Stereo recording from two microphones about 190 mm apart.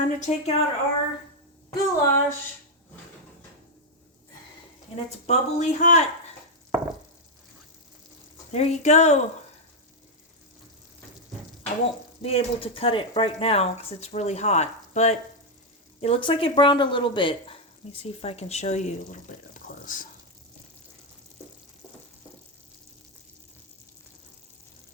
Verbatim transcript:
Time to take out our goulash. And it's bubbly hot. There you go. I won't be able to cut it right now because it's really hot, but it looks like it browned a little bit. Let me see if I can show you a little bit up close.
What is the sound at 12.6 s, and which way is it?
Speech, 30° left (ahead or behind).